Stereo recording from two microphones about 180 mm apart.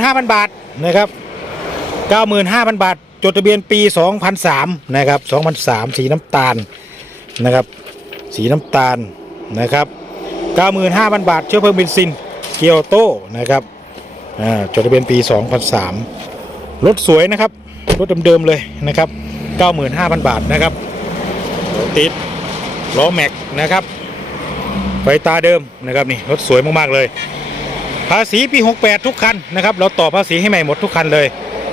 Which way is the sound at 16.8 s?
25° right (ahead or behind).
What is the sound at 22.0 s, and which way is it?
A man's voice, centre (ahead or behind).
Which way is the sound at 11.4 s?
15° right (ahead or behind).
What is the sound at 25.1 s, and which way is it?
A man's voice, 10° right (ahead or behind).